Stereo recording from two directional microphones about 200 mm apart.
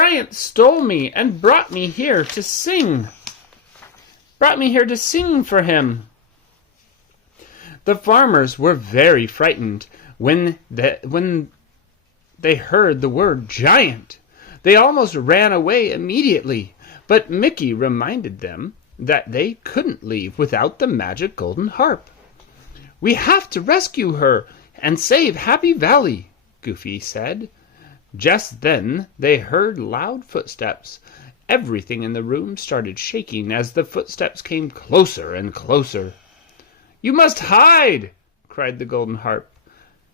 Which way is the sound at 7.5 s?
45° left (ahead or behind).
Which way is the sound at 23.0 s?
50° left (ahead or behind).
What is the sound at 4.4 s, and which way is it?
Speech, 45° left (ahead or behind).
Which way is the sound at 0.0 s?
45° left (ahead or behind).